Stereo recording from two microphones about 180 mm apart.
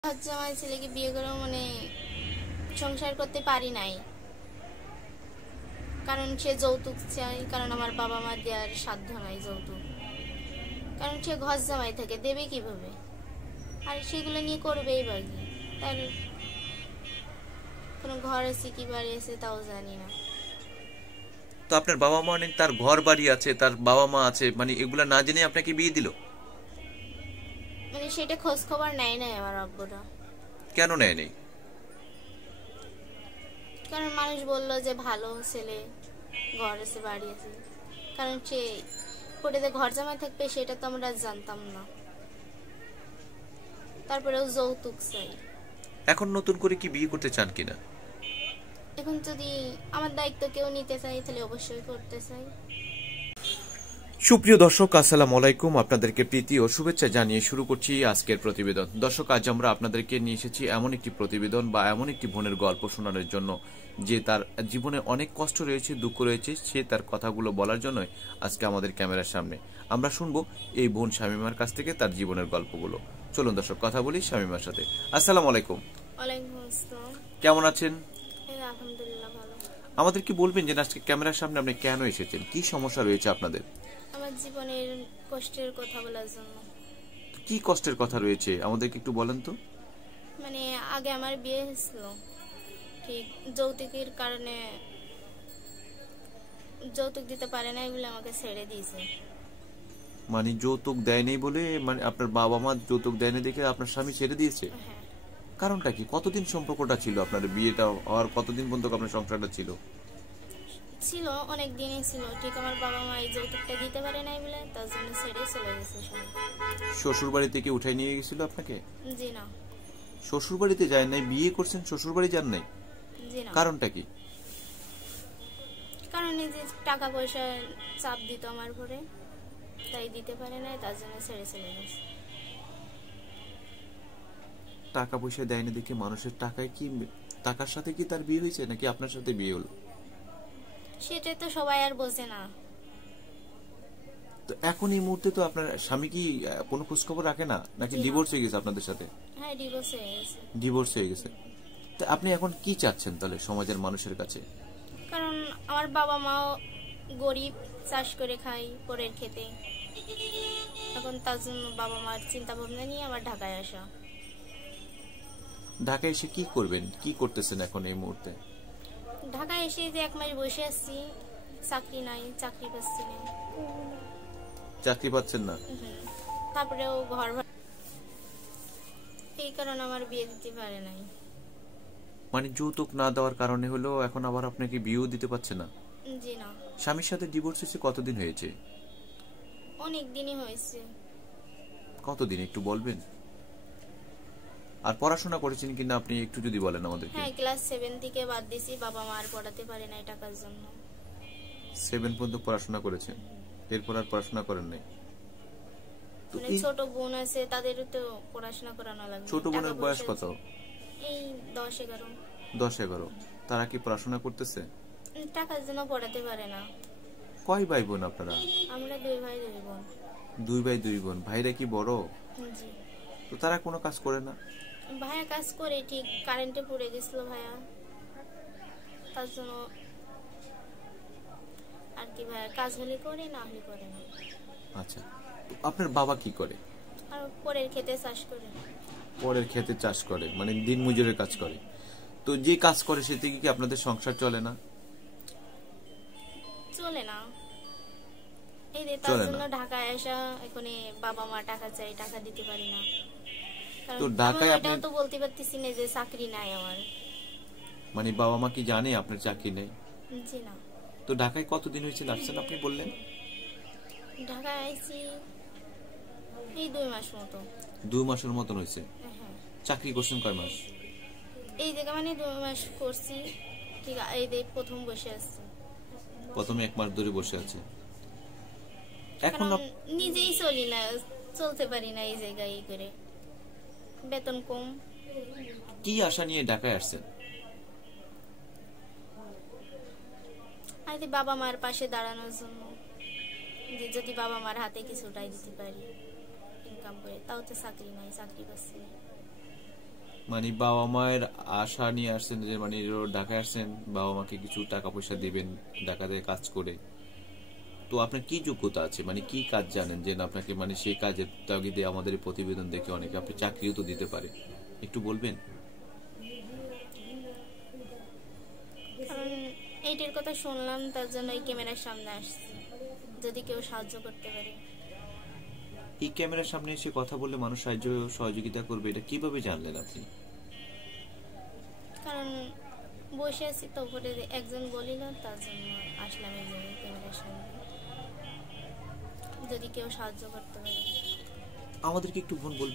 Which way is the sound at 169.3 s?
10° left (ahead or behind).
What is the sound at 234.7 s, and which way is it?
Speech, 20° left (ahead or behind).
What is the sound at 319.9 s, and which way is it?
A woman's voice, 10° left (ahead or behind).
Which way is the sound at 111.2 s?
10° left (ahead or behind).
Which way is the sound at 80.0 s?
5° left (ahead or behind).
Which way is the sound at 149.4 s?
10° left (ahead or behind).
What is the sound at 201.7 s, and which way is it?
Speech, 15° left (ahead or behind).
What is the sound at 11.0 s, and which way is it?
A woman's voice, 5° left (ahead or behind).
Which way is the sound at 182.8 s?
15° left (ahead or behind).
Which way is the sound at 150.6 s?
25° left (ahead or behind).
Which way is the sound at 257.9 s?
25° left (ahead or behind).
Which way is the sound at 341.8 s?
30° left (ahead or behind).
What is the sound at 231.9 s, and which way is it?
A woman's voice, 10° left (ahead or behind).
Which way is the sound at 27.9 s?
5° left (ahead or behind).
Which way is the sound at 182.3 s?
10° left (ahead or behind).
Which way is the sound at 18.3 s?
5° left (ahead or behind).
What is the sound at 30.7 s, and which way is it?
A man's voice, 15° left (ahead or behind).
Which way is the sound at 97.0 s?
5° left (ahead or behind).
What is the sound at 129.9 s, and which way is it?
A woman's voice, 10° left (ahead or behind).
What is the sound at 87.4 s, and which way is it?
A man's voice, 15° left (ahead or behind).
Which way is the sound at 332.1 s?
5° left (ahead or behind).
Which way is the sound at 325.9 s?
30° left (ahead or behind).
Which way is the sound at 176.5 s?
10° left (ahead or behind).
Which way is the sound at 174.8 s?
20° left (ahead or behind).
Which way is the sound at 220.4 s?
20° left (ahead or behind).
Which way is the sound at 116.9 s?
20° left (ahead or behind).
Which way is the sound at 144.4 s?
20° left (ahead or behind).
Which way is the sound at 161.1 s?
10° left (ahead or behind).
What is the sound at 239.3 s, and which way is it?
Speech, 25° left (ahead or behind).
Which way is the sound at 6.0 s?
5° left (ahead or behind).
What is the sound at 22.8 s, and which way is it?
A man's voice, 15° left (ahead or behind).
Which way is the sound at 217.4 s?
20° left (ahead or behind).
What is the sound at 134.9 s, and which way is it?
A man's voice, 20° left (ahead or behind).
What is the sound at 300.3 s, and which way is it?
Speech, 30° left (ahead or behind).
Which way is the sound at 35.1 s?
30° left (ahead or behind).